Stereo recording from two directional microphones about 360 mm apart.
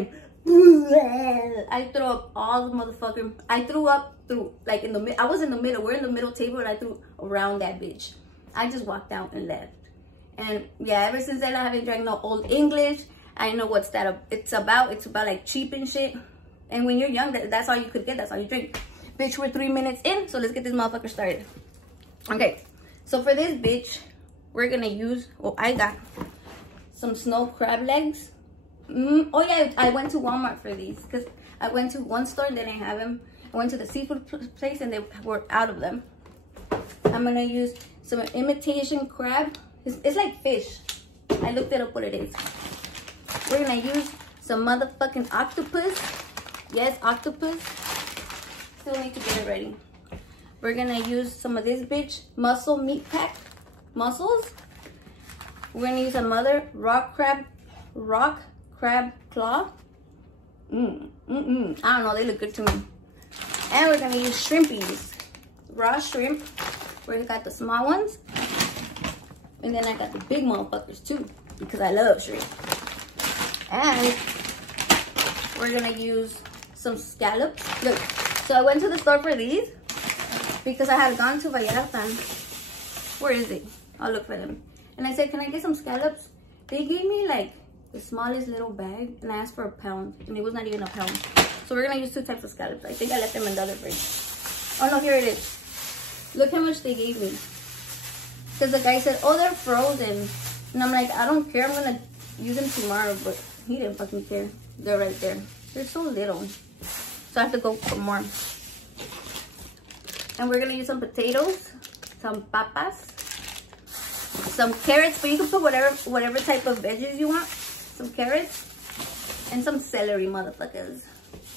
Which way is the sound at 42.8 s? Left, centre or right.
Centre.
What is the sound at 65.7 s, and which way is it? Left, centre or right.
Speech, centre.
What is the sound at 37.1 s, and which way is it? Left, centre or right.
Speech, centre.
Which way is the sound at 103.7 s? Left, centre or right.
Centre.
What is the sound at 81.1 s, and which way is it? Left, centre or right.
Speech, centre.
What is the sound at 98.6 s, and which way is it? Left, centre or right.
A woman's voice, centre.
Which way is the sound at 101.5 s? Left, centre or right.
Centre.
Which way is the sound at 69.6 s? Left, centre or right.
Centre.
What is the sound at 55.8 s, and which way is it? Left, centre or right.
A woman's voice, centre.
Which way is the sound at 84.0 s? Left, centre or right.
Centre.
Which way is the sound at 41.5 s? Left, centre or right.
Centre.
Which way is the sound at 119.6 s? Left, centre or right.
Centre.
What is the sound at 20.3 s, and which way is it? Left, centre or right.
Speech, centre.